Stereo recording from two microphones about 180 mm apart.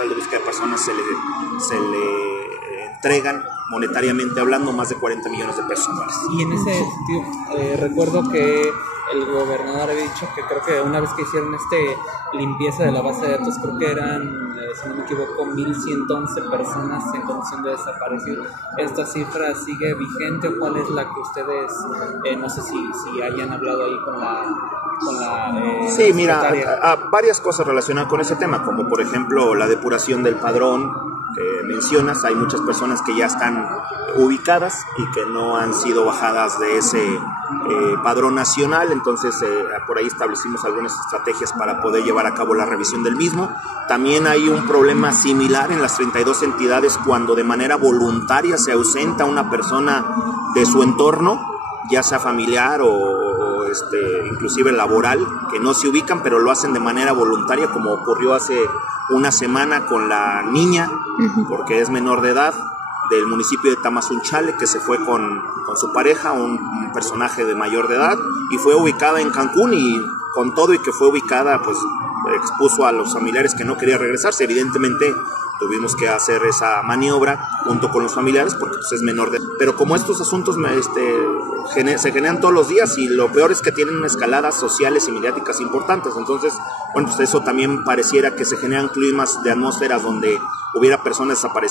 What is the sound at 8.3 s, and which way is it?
Speech, 70° right (ahead or behind).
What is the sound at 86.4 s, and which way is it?
Speech, 5° right (ahead or behind).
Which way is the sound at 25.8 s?
10° right (ahead or behind).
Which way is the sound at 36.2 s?
Centre (ahead or behind).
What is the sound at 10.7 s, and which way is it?
Speech, 75° right (ahead or behind).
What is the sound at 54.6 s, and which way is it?
A man's voice, 5° right (ahead or behind).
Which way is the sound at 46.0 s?
Centre (ahead or behind).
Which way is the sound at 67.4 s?
Centre (ahead or behind).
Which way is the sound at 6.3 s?
80° right.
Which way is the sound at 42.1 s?
Centre (ahead or behind).